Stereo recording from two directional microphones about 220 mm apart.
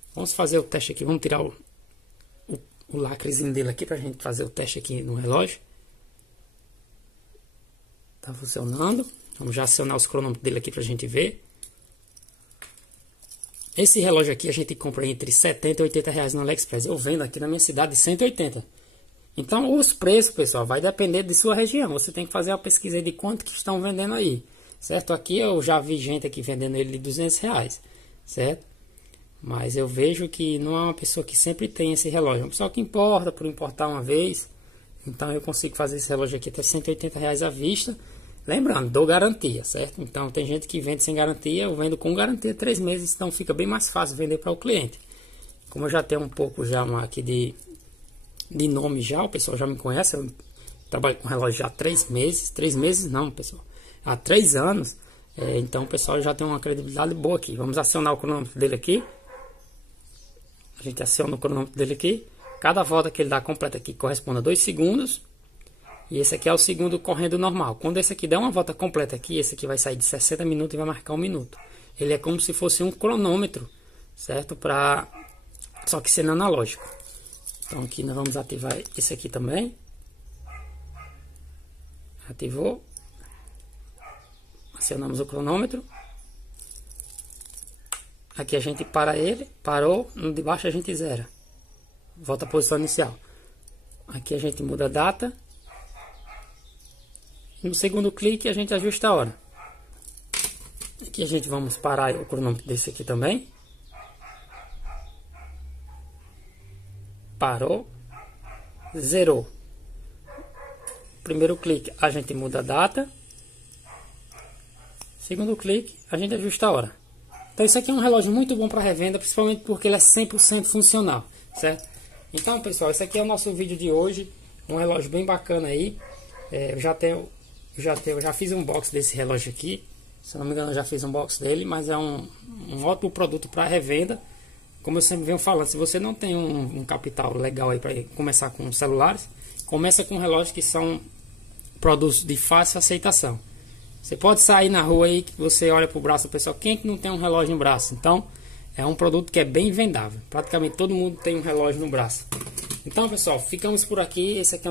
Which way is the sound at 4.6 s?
35° left (ahead or behind).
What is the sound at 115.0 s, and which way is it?
A man's voice, 5° left (ahead or behind).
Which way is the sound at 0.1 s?
25° left (ahead or behind).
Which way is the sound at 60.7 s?
5° left (ahead or behind).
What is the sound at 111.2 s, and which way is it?
Speech, 5° left (ahead or behind).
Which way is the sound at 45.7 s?
10° left (ahead or behind).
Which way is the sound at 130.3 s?
20° left (ahead or behind).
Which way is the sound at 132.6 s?
30° left (ahead or behind).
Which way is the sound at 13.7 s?
30° left (ahead or behind).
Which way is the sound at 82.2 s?
5° left (ahead or behind).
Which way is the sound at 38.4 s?
10° left (ahead or behind).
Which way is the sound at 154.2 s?
15° left (ahead or behind).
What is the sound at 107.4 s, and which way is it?
Speech, 10° left (ahead or behind).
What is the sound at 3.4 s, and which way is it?
Speech, centre (ahead or behind).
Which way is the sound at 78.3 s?
10° left (ahead or behind).